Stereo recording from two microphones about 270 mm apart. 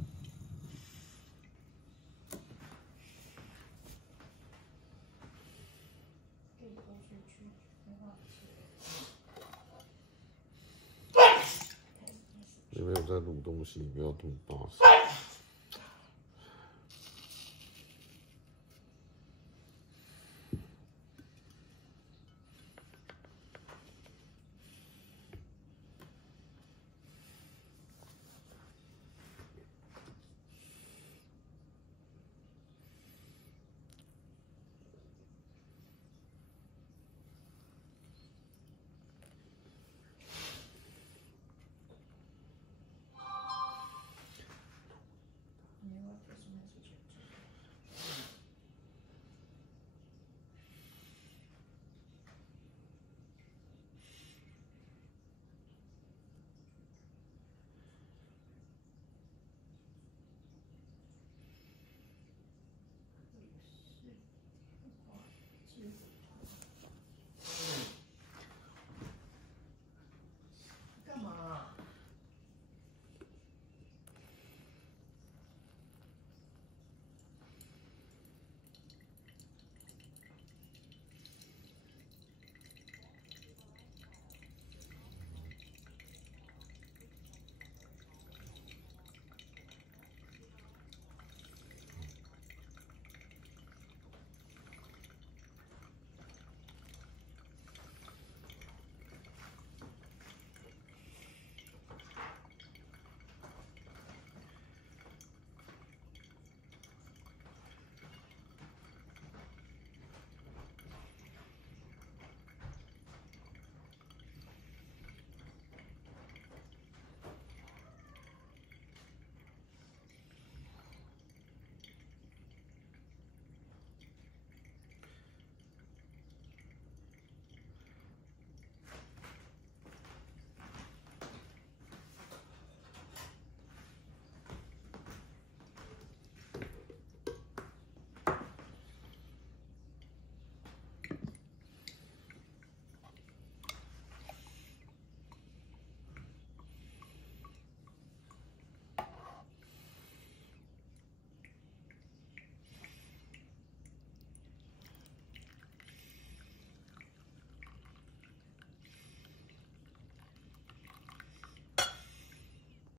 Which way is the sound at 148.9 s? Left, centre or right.
Centre.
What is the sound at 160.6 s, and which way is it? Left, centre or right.
Dishes, centre.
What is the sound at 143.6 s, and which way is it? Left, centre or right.
Tick-tock, centre.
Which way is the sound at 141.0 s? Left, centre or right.
Centre.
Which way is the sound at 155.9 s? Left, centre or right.
Right.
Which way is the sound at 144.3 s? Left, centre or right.
Centre.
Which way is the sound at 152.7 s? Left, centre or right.
Right.